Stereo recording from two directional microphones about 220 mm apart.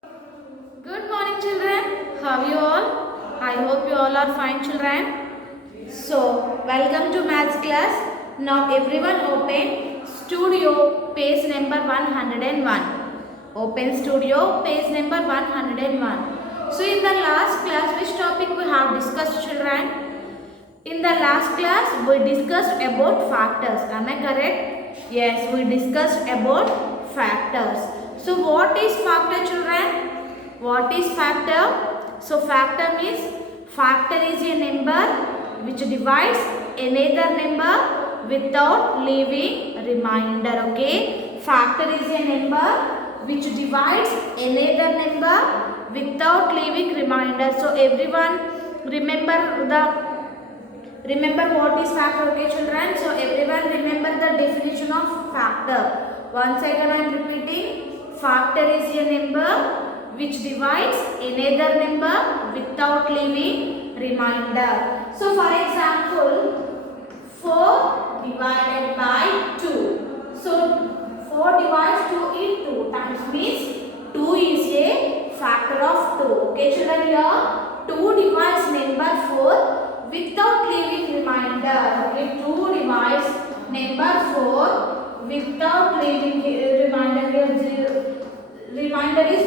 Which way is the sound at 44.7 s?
15° left (ahead or behind).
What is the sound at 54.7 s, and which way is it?
A woman's voice, 15° left (ahead or behind).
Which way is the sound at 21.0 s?
5° left (ahead or behind).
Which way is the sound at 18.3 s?
Centre (ahead or behind).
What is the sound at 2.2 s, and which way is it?
A woman's voice, centre (ahead or behind).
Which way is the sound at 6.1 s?
Centre (ahead or behind).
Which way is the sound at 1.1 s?
Centre (ahead or behind).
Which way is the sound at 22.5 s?
5° left (ahead or behind).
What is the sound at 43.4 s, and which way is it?
A woman's voice, 15° left (ahead or behind).